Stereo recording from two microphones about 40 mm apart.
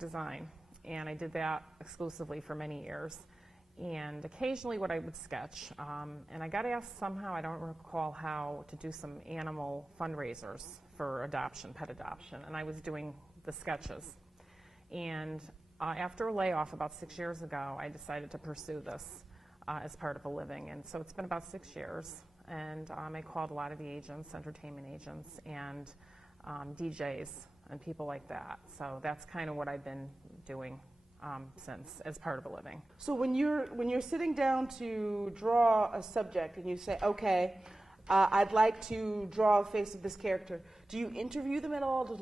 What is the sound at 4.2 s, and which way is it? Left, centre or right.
A woman's voice, centre.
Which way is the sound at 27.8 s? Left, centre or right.
Centre.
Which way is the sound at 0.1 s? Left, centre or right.
Centre.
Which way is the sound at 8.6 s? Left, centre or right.
Right.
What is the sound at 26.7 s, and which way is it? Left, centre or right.
A woman's voice, right.